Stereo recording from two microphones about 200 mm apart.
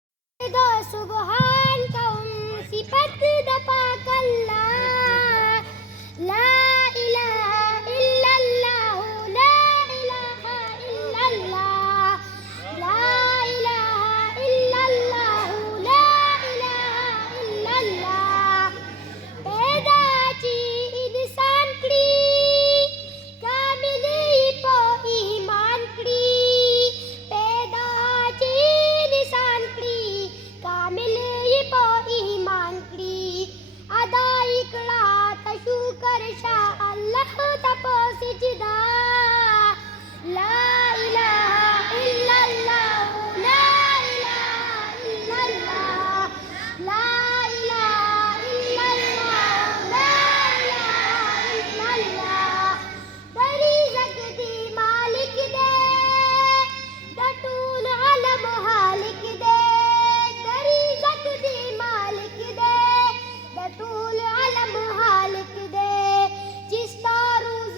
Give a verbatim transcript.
Subhan kaum sifat dapakallah la ilaha illallah la ilaha illallah la ilaha illallah la ilaha illallah pedaci insan kri kamili po iman kri pedaci insan kri kamili po iman kri adai kala tashukar sha Allah tapo sijda la ilaha illallah la ilaha illallah la ilaha illallah la ilaha illallah dari zakti malik de datul alam halik de dari zakti malik de datul alam halik de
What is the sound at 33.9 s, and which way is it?
Child singing, 20° left (ahead or behind).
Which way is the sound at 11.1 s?
30° left (ahead or behind).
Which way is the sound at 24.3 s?
25° left (ahead or behind).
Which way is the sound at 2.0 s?
30° left (ahead or behind).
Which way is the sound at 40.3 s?
45° left (ahead or behind).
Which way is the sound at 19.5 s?
30° left (ahead or behind).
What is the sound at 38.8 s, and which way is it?
Baby cry, 30° left (ahead or behind).